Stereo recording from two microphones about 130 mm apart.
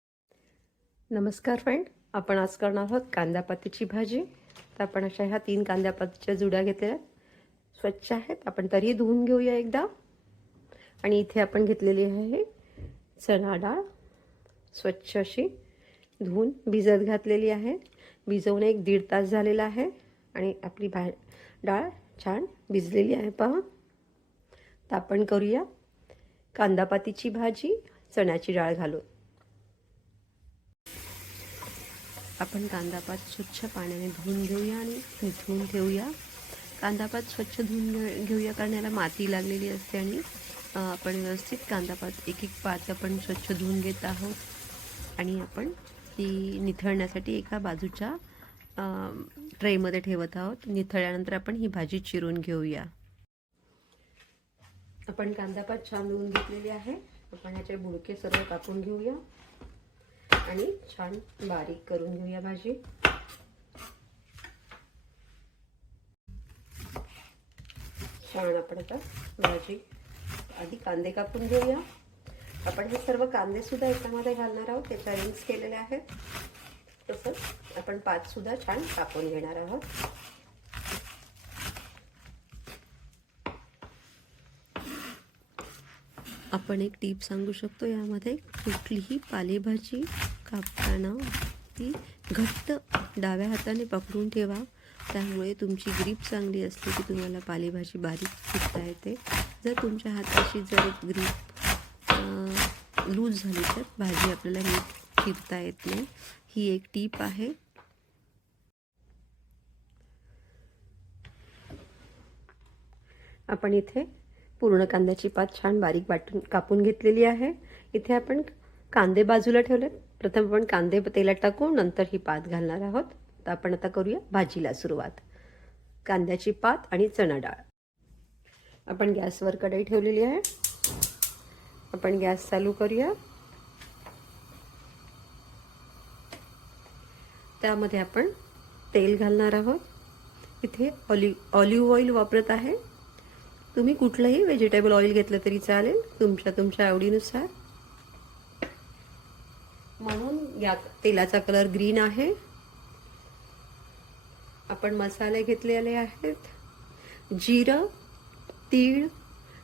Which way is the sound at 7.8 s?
15° left (ahead or behind).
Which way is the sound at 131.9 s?
20° right (ahead or behind).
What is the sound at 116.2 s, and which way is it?
Speech, 20° right (ahead or behind).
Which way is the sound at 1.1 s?
5° left (ahead or behind).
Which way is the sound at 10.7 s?
5° left (ahead or behind).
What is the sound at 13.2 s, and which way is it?
A woman's voice, 55° right (ahead or behind).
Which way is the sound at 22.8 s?
Centre (ahead or behind).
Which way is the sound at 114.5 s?
25° right (ahead or behind).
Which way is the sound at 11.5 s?
25° right (ahead or behind).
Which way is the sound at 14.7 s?
10° right (ahead or behind).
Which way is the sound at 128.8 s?
50° right (ahead or behind).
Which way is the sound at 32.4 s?
5° right (ahead or behind).